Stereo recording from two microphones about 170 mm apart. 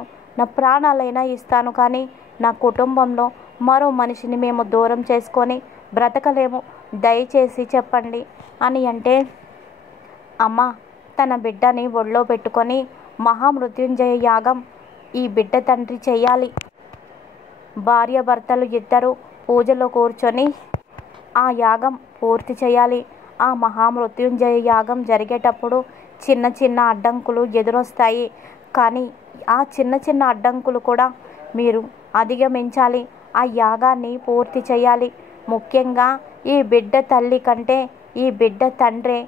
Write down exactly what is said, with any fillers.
నా ప్రాణాలైనా ఇస్తాను, కానీ నా కుటుంబంలో మరో మనిషిని మేము దూరం చేసుకొని బ్రతకలేము, దయచేసి చెప్పండి అని అంటే అమ్మ తన బిడ్డని ఒళ్ళో పెట్టుకొని మహామృత్యుంజయ యాగం ఈ బిడ్డ తండ్రి చెయ్యాలి. భార్యాభర్తలు ఇద్దరు పూజలో కూర్చొని ఆ యాగం పూర్తి చేయాలి. ఆ మహామృత్యుంజయ యాగం జరిగేటప్పుడు చిన్న చిన్న అడ్డంకులు ఎదురొస్తాయి, కానీ ఆ చిన్న చిన్న అడ్డంకులు కూడా మీరు అధిగమించాలి. ఆ యాగాన్ని పూర్తి చేయాలి. ముఖ్యంగా ఈ బిడ్డ తల్లి కంటే ఈ బిడ్డ తండ్రే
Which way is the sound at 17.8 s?
15° left (ahead or behind).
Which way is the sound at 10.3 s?
20° left (ahead or behind).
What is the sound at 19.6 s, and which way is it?
A woman's voice, 15° left (ahead or behind).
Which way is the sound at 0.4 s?
20° left (ahead or behind).